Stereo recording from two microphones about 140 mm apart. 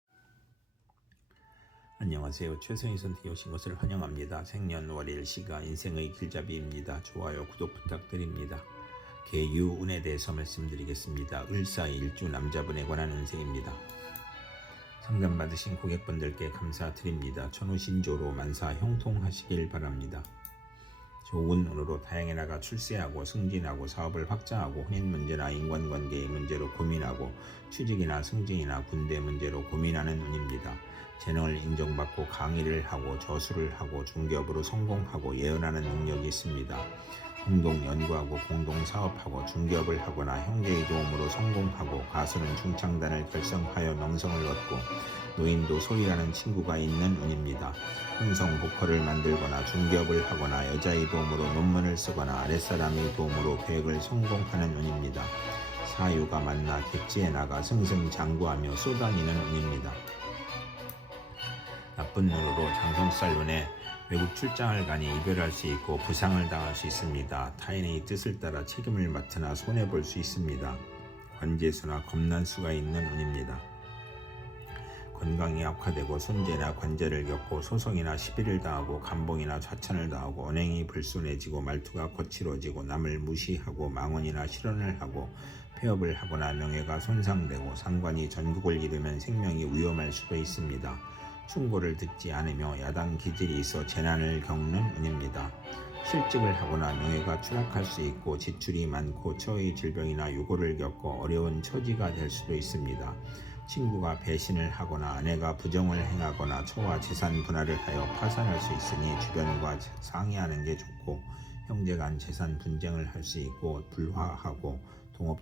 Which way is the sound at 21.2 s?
30° right (ahead or behind).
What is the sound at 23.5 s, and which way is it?
Speech, 25° right (ahead or behind).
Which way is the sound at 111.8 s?
25° right (ahead or behind).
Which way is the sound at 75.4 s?
15° right (ahead or behind).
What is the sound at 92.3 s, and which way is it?
Speech, 25° right (ahead or behind).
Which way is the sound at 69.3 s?
20° right (ahead or behind).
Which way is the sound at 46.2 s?
30° right (ahead or behind).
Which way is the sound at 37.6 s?
30° right (ahead or behind).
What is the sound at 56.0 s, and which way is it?
Speech, 30° right (ahead or behind).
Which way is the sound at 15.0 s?
30° right (ahead or behind).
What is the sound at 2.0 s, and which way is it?
Speech, 25° right (ahead or behind).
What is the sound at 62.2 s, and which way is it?
Speech, 20° right (ahead or behind).